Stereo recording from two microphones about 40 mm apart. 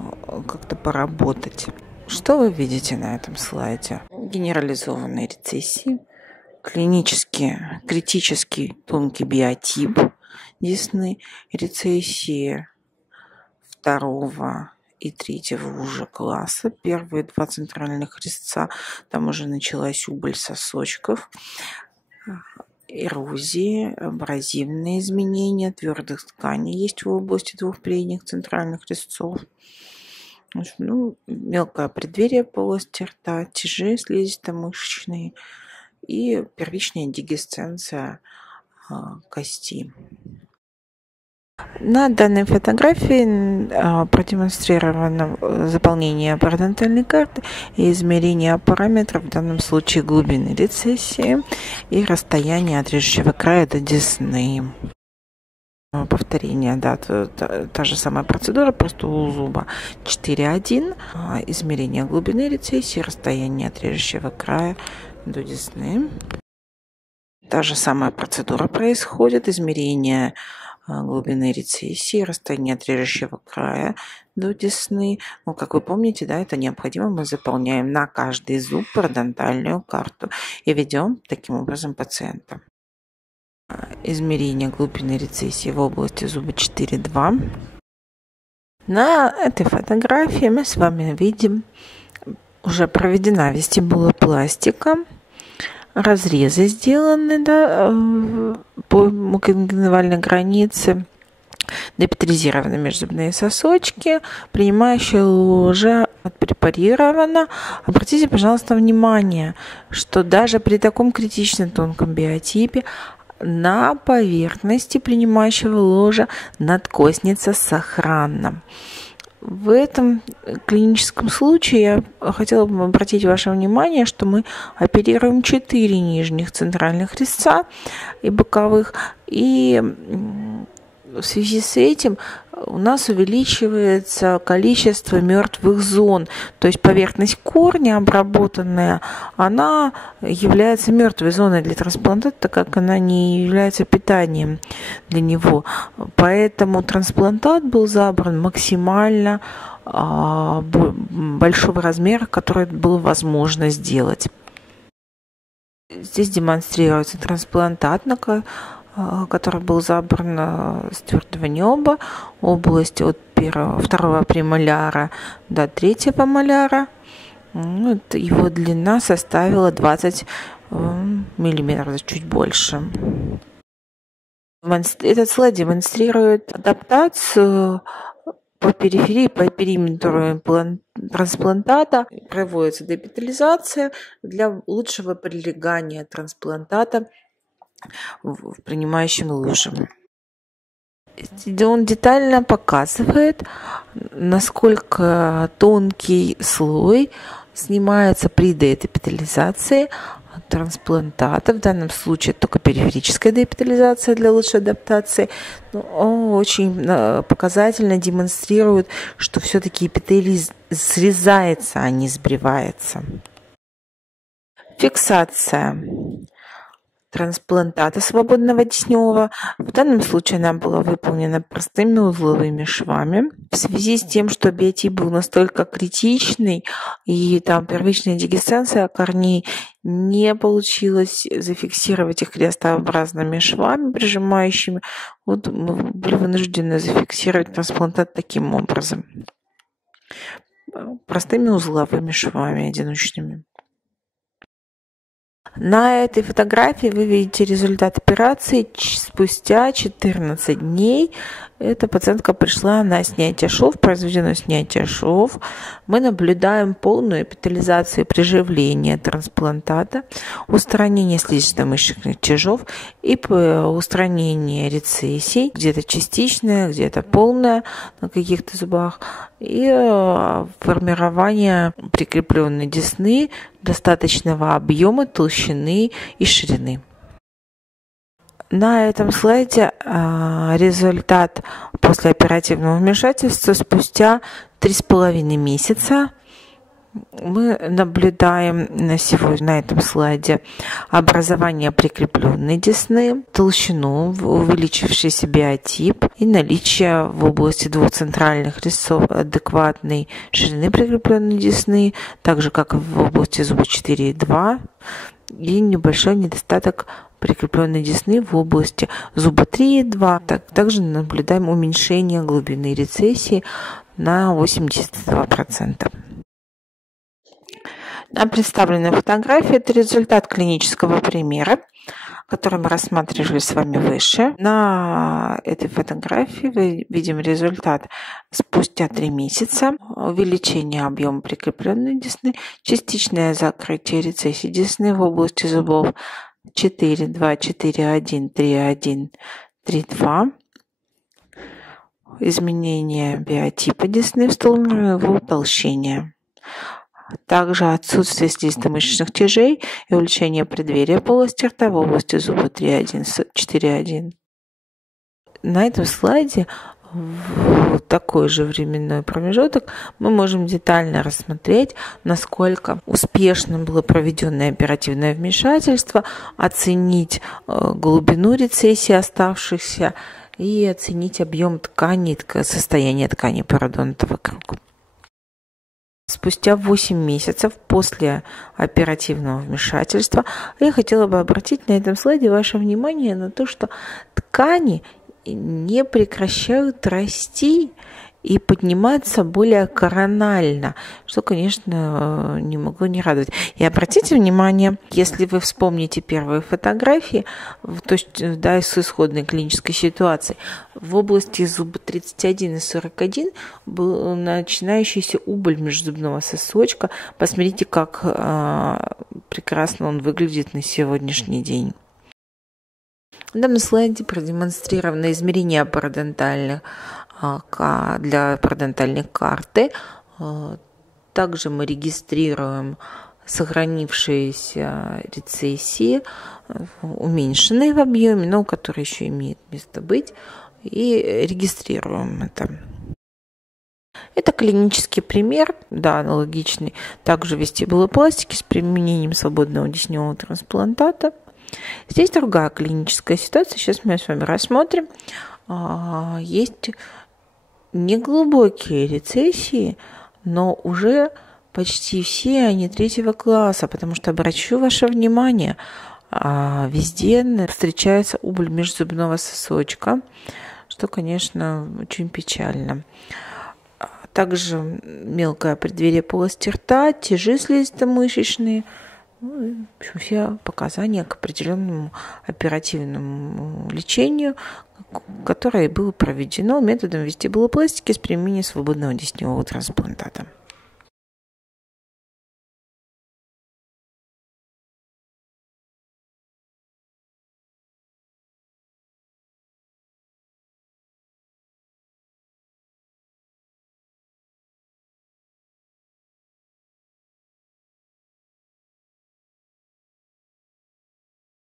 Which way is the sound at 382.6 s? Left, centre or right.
Centre.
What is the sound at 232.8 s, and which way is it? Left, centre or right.
Speech, left.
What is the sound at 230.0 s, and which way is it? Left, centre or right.
Speech, left.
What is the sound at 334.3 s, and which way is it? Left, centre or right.
Speech, centre.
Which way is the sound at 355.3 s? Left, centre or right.
Centre.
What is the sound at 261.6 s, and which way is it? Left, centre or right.
Speech, left.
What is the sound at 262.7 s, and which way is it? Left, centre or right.
Speech, centre.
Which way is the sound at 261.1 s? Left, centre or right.
Left.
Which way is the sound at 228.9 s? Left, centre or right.
Centre.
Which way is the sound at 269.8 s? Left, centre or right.
Centre.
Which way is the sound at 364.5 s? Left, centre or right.
Left.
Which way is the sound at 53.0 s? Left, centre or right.
Left.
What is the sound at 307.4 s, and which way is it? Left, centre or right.
Speech, left.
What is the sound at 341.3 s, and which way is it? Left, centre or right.
Speech, left.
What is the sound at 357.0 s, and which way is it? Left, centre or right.
Speech, centre.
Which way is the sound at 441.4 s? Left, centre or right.
Left.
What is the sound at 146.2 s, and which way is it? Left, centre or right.
Speech, centre.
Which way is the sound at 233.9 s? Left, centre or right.
Left.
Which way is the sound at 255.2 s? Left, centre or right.
Left.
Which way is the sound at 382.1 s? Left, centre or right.
Left.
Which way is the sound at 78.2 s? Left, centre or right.
Centre.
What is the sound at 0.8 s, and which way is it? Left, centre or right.
Speech, left.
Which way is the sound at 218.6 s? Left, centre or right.
Centre.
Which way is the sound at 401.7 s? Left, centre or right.
Centre.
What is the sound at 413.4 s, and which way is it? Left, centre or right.
Speech, centre.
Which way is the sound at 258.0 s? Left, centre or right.
Left.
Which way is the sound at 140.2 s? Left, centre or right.
Left.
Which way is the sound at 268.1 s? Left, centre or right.
Left.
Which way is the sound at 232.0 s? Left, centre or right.
Left.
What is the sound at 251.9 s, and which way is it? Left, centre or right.
Speech, left.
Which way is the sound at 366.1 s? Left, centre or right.
Centre.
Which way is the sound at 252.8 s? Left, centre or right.
Left.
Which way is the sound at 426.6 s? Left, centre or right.
Centre.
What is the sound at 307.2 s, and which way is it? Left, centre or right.
Speech, left.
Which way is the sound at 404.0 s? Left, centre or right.
Right.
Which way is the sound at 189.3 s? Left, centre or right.
Centre.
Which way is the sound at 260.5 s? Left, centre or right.
Left.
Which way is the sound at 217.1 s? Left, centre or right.
Centre.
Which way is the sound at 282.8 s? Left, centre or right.
Left.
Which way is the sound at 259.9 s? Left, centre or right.
Centre.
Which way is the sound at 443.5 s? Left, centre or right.
Left.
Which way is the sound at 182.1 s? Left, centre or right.
Centre.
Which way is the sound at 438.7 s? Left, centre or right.
Left.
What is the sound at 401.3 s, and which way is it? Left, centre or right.
Speech, right.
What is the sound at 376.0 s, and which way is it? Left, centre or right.
Speech, left.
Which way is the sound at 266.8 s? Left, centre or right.
Centre.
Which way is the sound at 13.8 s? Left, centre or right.
Centre.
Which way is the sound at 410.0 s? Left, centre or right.
Right.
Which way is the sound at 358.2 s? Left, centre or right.
Left.